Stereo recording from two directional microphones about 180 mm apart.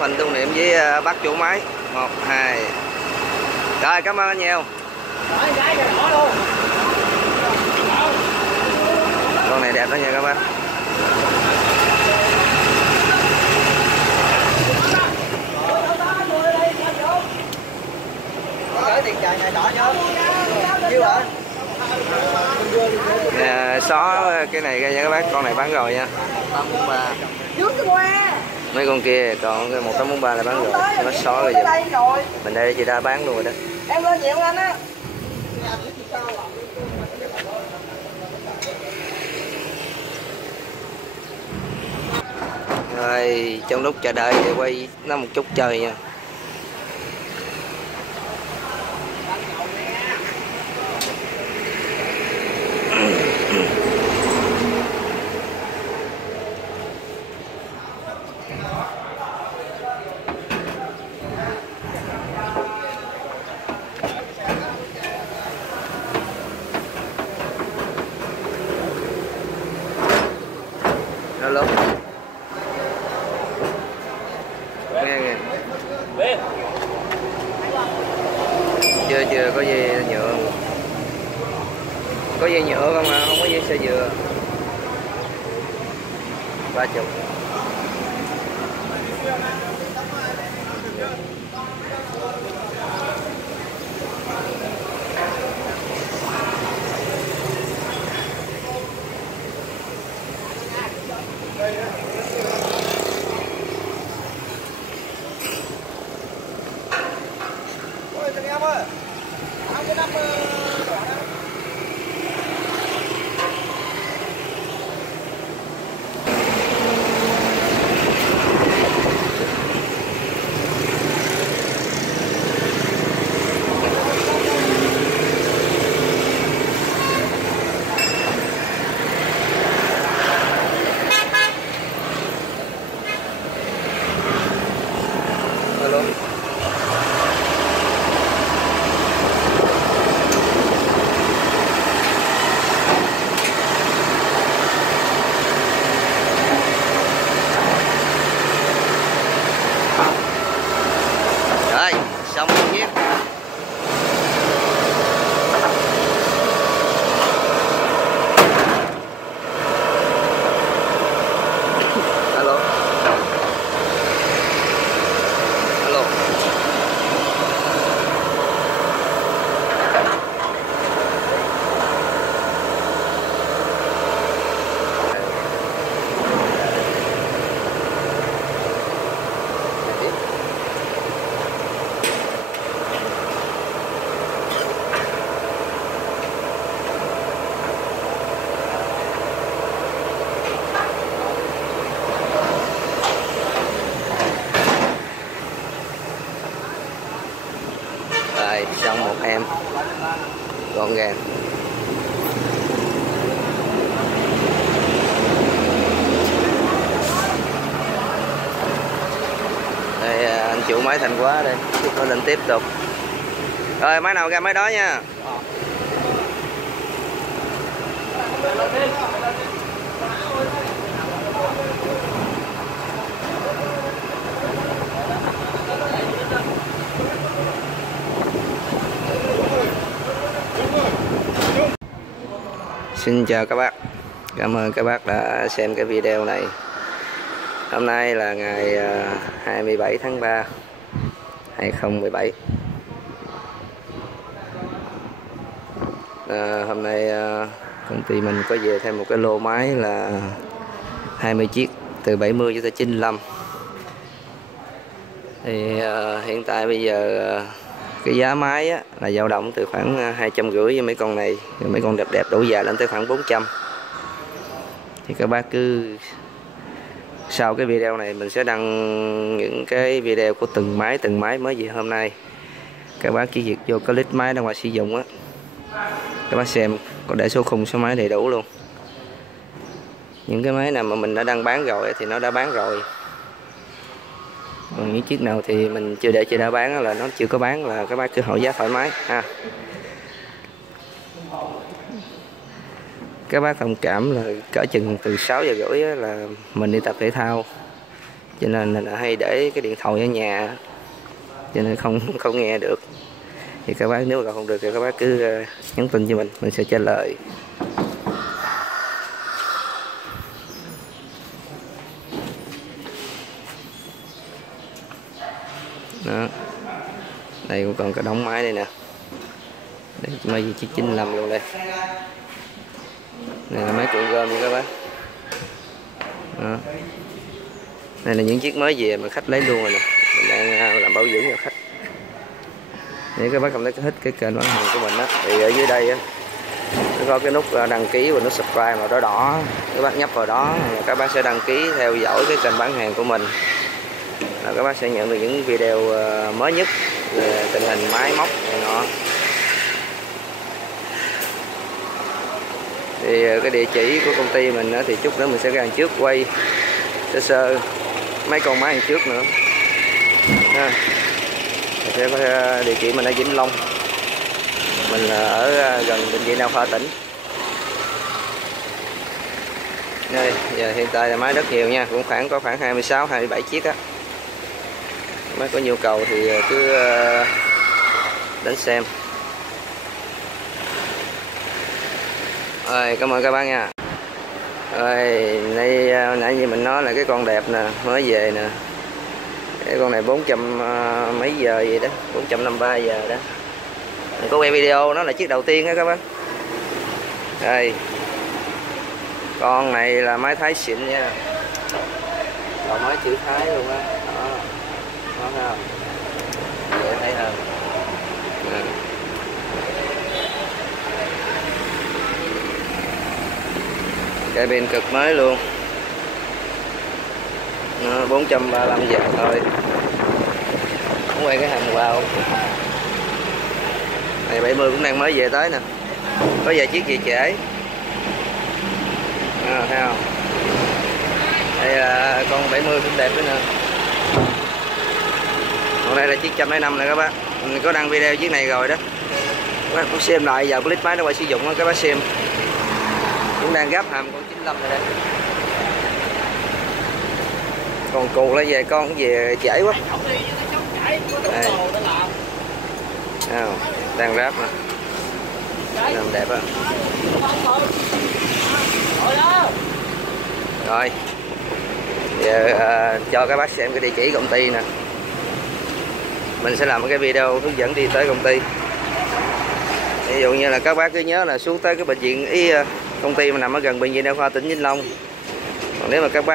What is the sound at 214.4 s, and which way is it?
Speech, 5° right (ahead or behind).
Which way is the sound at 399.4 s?
5° right (ahead or behind).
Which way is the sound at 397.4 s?
5° right (ahead or behind).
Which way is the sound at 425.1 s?
15° right (ahead or behind).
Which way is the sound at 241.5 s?
15° left (ahead or behind).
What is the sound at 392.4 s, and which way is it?
Speech, 5° left (ahead or behind).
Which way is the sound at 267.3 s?
Centre (ahead or behind).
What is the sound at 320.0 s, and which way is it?
Speech, centre (ahead or behind).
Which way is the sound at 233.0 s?
Centre (ahead or behind).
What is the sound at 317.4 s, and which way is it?
Speech, centre (ahead or behind).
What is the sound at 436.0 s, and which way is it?
Speech, 5° right (ahead or behind).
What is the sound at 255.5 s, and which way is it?
Speech, centre (ahead or behind).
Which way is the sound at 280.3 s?
Centre (ahead or behind).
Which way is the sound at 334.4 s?
40° left (ahead or behind).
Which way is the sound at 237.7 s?
5° right (ahead or behind).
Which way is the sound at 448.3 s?
10° right (ahead or behind).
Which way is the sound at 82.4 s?
5° right (ahead or behind).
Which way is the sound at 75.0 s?
10° left (ahead or behind).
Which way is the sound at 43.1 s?
Centre (ahead or behind).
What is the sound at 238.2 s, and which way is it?
Speech, centre (ahead or behind).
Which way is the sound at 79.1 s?
5° right (ahead or behind).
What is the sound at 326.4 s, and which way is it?
A man's voice, 5° right (ahead or behind).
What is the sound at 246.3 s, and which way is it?
Speech, 20° left (ahead or behind).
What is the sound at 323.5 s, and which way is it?
Speech, centre (ahead or behind).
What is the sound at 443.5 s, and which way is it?
Speech, 15° right (ahead or behind).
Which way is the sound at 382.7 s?
Centre (ahead or behind).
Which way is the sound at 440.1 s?
5° right (ahead or behind).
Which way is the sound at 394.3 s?
5° left (ahead or behind).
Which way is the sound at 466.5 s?
5° right (ahead or behind).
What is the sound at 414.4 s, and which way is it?
Speech, 5° right (ahead or behind).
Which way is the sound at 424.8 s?
Centre (ahead or behind).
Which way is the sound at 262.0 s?
Centre (ahead or behind).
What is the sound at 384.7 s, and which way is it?
Speech, 5° right (ahead or behind).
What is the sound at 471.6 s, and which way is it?
Speech, 10° right (ahead or behind).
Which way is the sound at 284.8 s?
5° right (ahead or behind).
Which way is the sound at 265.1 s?
Centre (ahead or behind).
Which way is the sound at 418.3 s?
5° left (ahead or behind).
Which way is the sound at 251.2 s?
5° left (ahead or behind).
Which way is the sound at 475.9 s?
5° right (ahead or behind).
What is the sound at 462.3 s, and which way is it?
Speech, 5° right (ahead or behind).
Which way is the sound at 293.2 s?
5° right (ahead or behind).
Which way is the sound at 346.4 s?
10° right (ahead or behind).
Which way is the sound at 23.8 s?
10° right (ahead or behind).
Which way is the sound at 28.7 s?
5° right (ahead or behind).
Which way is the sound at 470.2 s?
10° left (ahead or behind).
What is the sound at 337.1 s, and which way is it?
Speech, 15° left (ahead or behind).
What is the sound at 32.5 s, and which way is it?
Speech, 10° right (ahead or behind).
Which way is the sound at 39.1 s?
55° right (ahead or behind).